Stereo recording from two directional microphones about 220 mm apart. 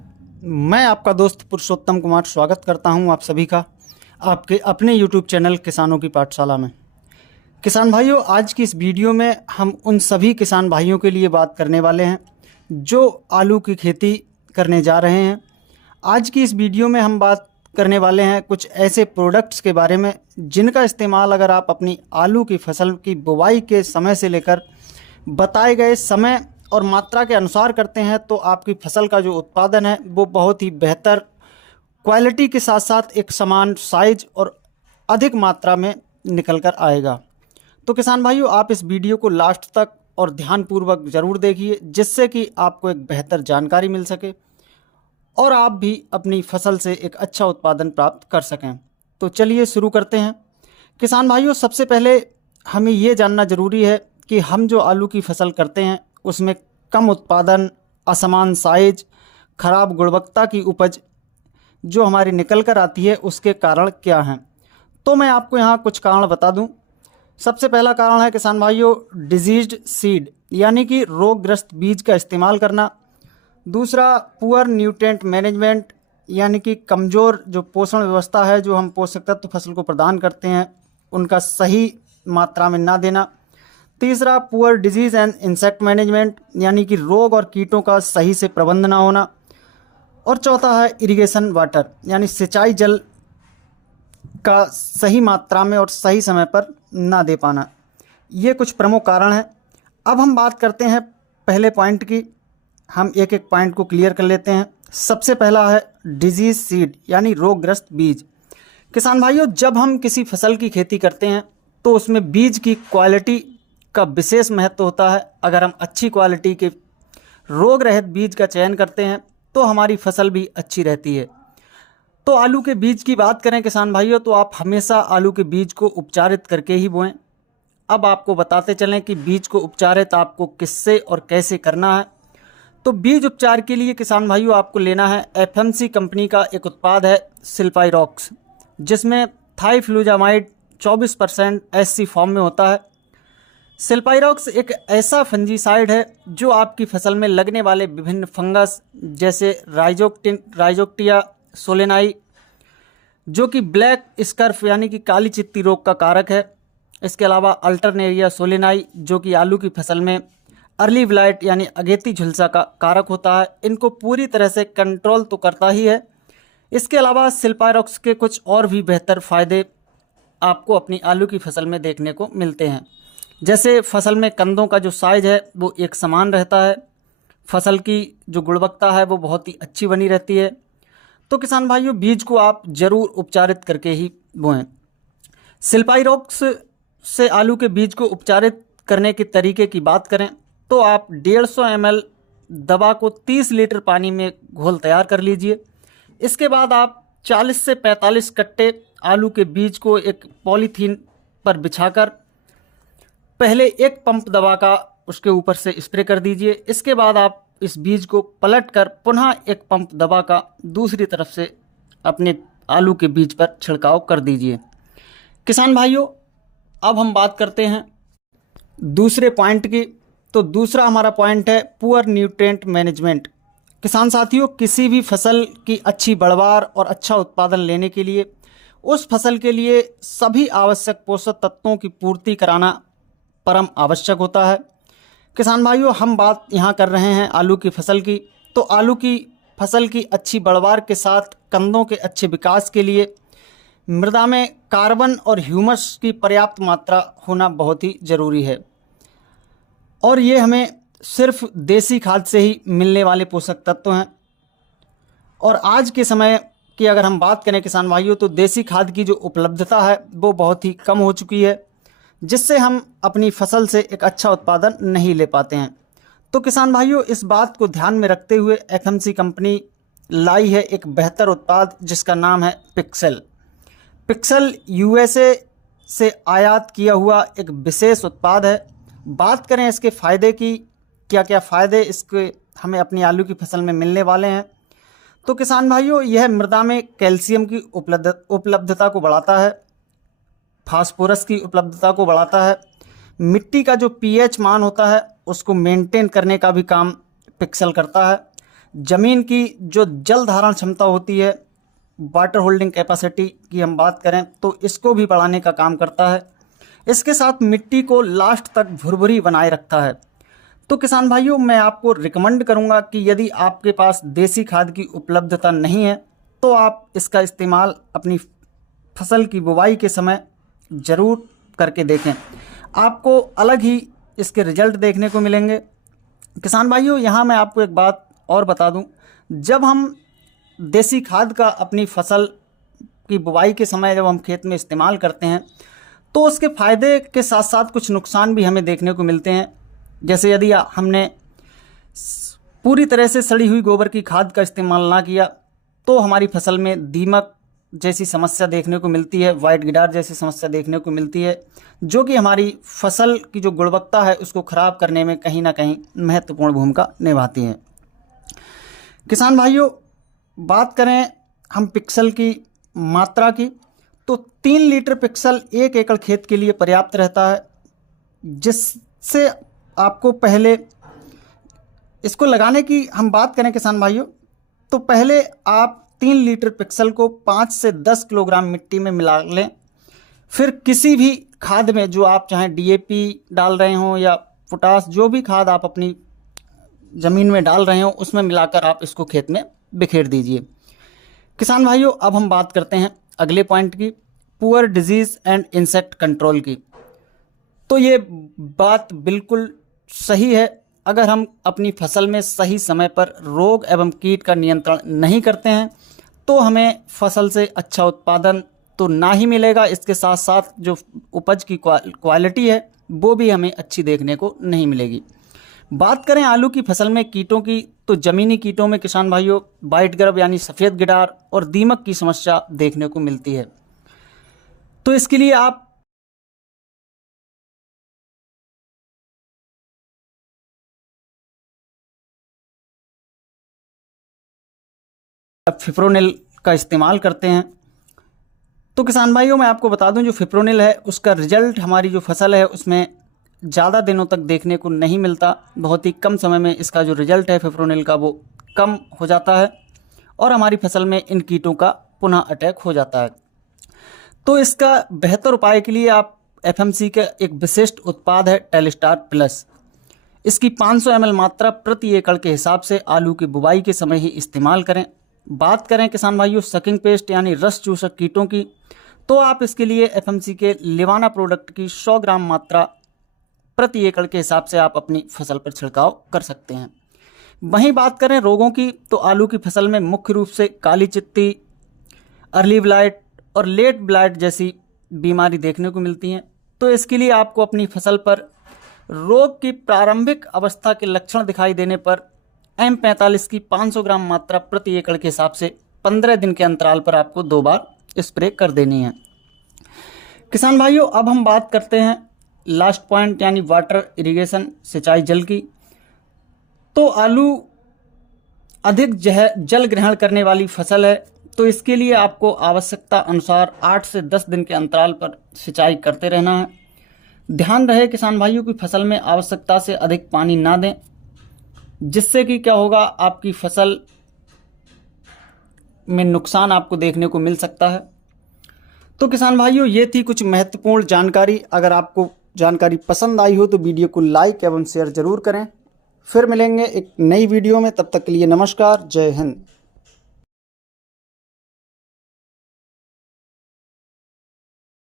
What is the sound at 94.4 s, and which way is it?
Speech, 50° right (ahead or behind).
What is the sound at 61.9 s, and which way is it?
A woman's voice, 50° right (ahead or behind).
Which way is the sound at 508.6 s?
45° right (ahead or behind).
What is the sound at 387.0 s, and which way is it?
Speech, 45° right (ahead or behind).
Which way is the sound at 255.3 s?
55° right (ahead or behind).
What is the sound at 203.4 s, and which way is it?
Speech, 45° right (ahead or behind).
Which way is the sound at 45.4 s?
45° right (ahead or behind).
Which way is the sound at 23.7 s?
50° right (ahead or behind).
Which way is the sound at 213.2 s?
50° right (ahead or behind).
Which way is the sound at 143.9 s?
50° right (ahead or behind).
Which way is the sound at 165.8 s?
50° right (ahead or behind).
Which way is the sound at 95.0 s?
50° right (ahead or behind).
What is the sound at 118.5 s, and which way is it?
Speech, 45° right (ahead or behind).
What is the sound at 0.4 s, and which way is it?
Speech, 45° right (ahead or behind).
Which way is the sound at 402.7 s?
45° right (ahead or behind).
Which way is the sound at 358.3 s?
50° right (ahead or behind).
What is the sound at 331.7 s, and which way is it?
Speech, 45° right (ahead or behind).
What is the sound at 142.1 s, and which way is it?
Speech, 45° right (ahead or behind).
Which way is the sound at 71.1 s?
55° right (ahead or behind).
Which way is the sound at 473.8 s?
50° right (ahead or behind).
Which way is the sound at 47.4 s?
50° right (ahead or behind).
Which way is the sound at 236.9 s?
50° right (ahead or behind).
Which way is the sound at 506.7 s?
45° right (ahead or behind).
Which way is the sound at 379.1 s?
50° right (ahead or behind).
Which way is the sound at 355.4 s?
50° right (ahead or behind).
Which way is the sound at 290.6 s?
50° right (ahead or behind).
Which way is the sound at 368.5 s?
50° right (ahead or behind).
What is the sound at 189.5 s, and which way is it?
Speech, 50° right (ahead or behind).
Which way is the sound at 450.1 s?
50° right (ahead or behind).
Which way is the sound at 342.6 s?
50° right (ahead or behind).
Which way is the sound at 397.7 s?
40° right (ahead or behind).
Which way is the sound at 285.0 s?
50° right (ahead or behind).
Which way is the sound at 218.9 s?
45° right (ahead or behind).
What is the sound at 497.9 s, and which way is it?
Speech, 50° right (ahead or behind).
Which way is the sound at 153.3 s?
50° right (ahead or behind).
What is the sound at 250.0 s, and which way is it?
Speech, 55° right (ahead or behind).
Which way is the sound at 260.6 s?
50° right (ahead or behind).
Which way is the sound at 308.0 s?
50° right (ahead or behind).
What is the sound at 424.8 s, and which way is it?
Speech, 50° right (ahead or behind).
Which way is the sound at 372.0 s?
50° right (ahead or behind).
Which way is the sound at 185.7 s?
50° right (ahead or behind).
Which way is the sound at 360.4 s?
50° right (ahead or behind).